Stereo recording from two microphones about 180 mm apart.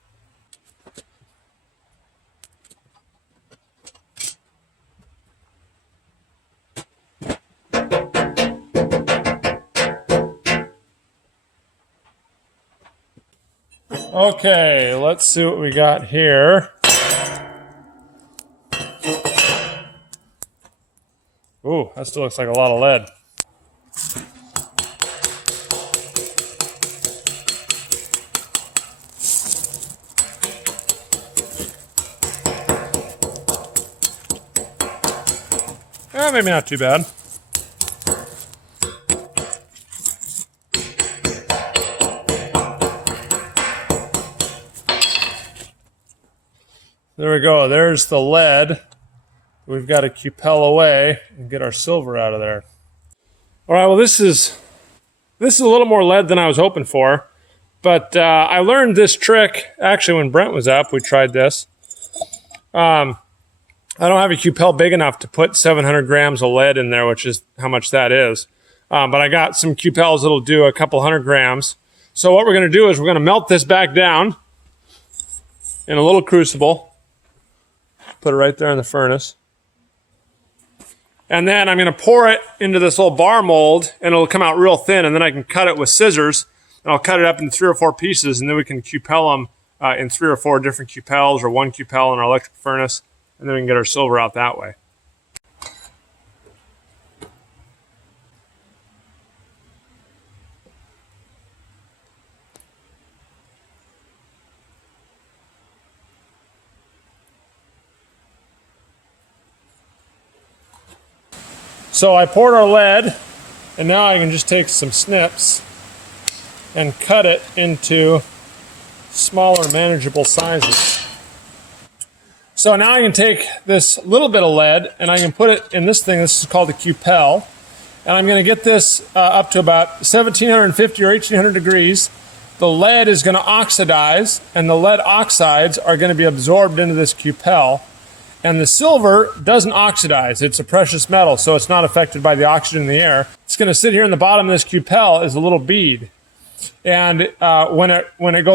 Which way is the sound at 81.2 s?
5° right (ahead or behind).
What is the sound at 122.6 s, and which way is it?
A man's voice, 25° right (ahead or behind).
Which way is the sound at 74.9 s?
Centre (ahead or behind).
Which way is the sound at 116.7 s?
30° right (ahead or behind).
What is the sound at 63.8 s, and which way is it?
Speech, 5° right (ahead or behind).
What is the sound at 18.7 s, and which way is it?
Clink, 10° right (ahead or behind).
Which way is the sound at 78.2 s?
20° left (ahead or behind).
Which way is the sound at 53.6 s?
5° right (ahead or behind).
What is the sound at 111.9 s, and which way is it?
Speech, 25° right (ahead or behind).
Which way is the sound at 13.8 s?
20° right (ahead or behind).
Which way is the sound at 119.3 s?
25° right (ahead or behind).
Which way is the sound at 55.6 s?
5° right (ahead or behind).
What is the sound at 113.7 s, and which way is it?
A man's voice, 30° right (ahead or behind).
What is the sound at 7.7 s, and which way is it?
Music, 65° left (ahead or behind).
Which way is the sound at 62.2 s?
Centre (ahead or behind).